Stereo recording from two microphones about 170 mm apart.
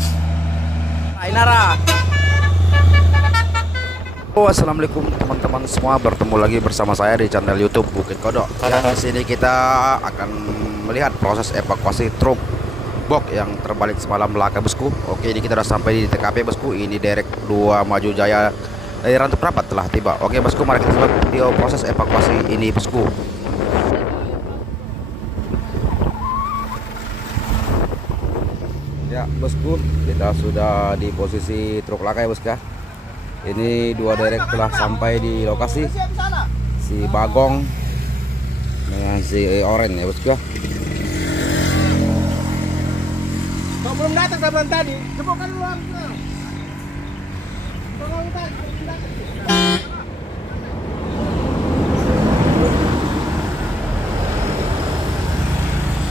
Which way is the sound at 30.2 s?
10° left (ahead or behind).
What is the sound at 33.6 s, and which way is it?
Speech, 15° left (ahead or behind).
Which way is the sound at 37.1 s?
15° left (ahead or behind).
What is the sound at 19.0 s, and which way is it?
Speech, centre (ahead or behind).